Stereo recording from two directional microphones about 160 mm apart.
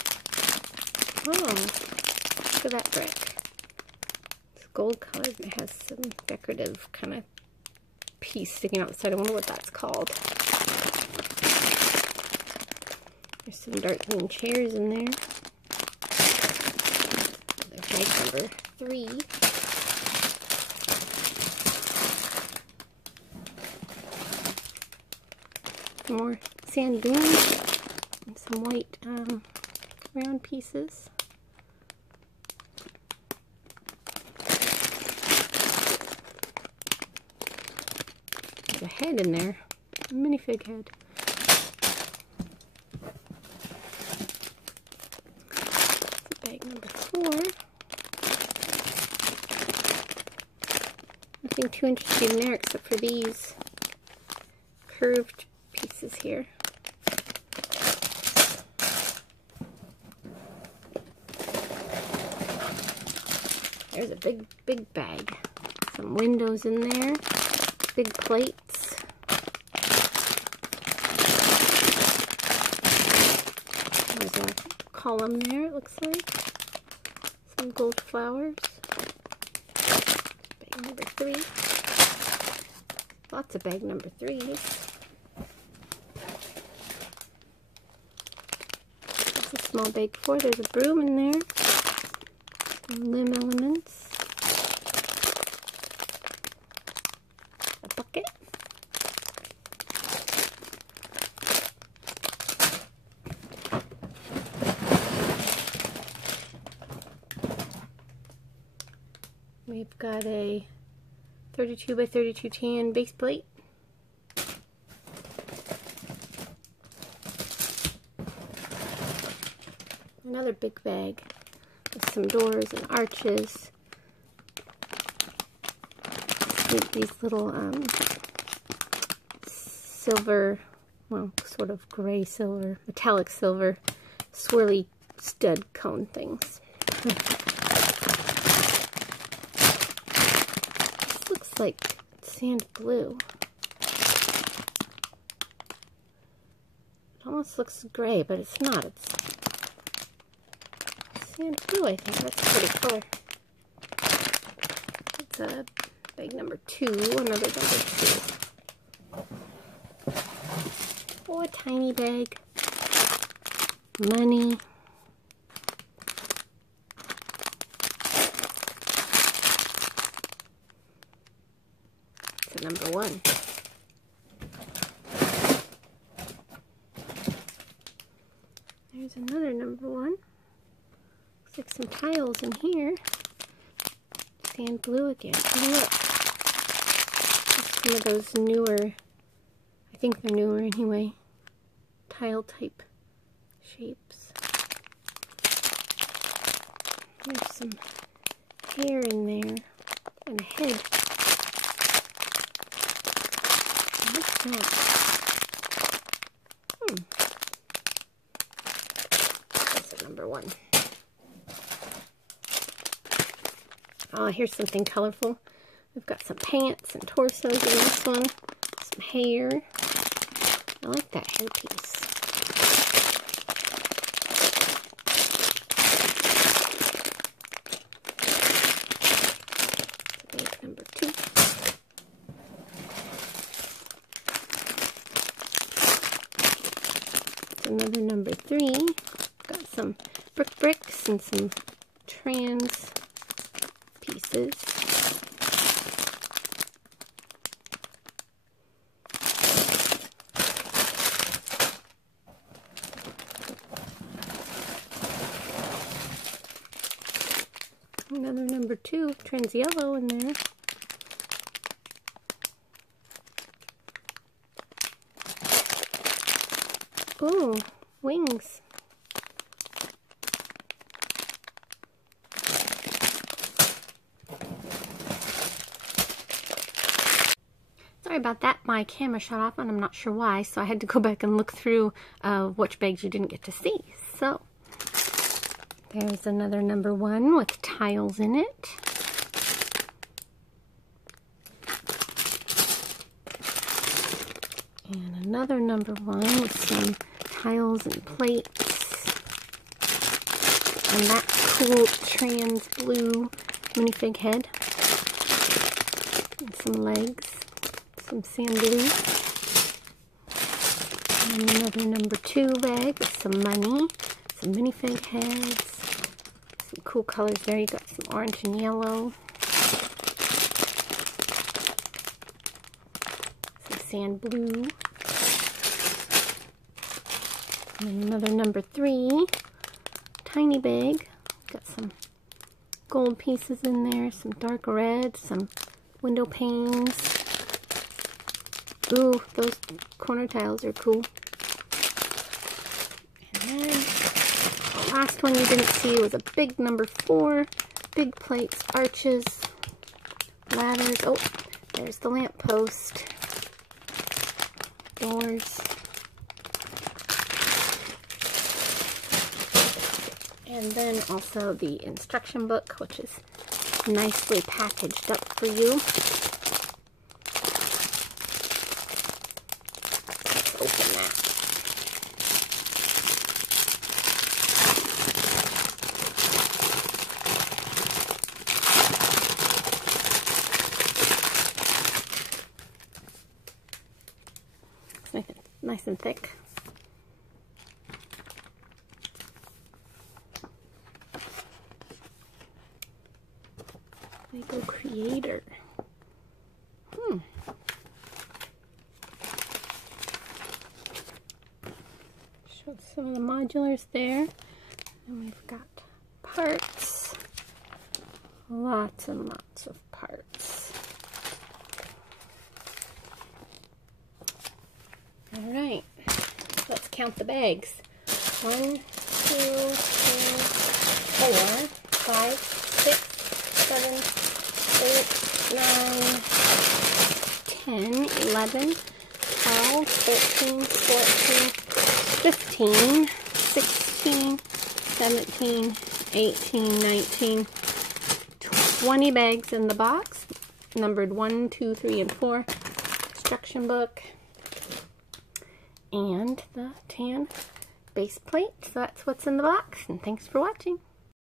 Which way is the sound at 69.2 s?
10° left (ahead or behind).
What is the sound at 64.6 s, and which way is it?
Speech, 10° right (ahead or behind).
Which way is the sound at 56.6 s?
25° left (ahead or behind).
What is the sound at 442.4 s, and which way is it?
Crumpling, 15° left (ahead or behind).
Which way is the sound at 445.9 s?
5° right (ahead or behind).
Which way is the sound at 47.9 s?
25° left (ahead or behind).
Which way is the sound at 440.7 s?
15° right (ahead or behind).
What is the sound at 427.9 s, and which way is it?
Speech, centre (ahead or behind).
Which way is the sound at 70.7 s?
15° left (ahead or behind).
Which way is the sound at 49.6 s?
15° left (ahead or behind).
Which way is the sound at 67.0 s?
Centre (ahead or behind).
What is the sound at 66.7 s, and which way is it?
Speech, 5° left (ahead or behind).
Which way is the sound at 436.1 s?
40° left (ahead or behind).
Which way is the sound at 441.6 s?
30° right (ahead or behind).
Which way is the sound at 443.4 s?
30° right (ahead or behind).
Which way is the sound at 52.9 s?
20° left (ahead or behind).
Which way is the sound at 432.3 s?
5° left (ahead or behind).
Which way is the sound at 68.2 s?
5° right (ahead or behind).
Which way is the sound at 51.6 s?
20° right (ahead or behind).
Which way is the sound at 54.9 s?
15° right (ahead or behind).